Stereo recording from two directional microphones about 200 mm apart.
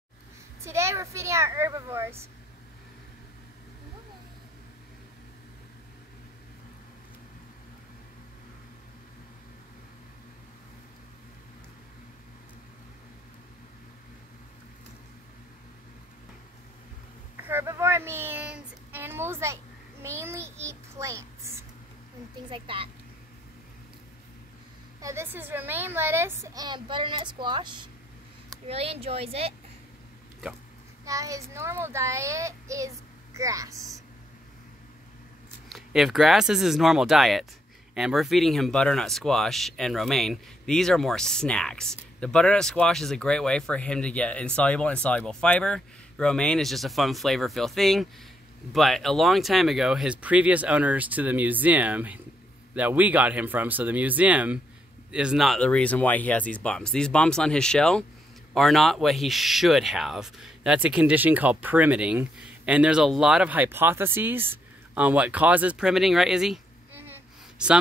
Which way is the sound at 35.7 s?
Centre (ahead or behind).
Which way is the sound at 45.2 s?
5° left (ahead or behind).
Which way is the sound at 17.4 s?
10° right (ahead or behind).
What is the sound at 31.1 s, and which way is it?
A woman's voice, 15° right (ahead or behind).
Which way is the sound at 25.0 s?
10° right (ahead or behind).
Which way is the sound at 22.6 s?
25° right (ahead or behind).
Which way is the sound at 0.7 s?
15° right (ahead or behind).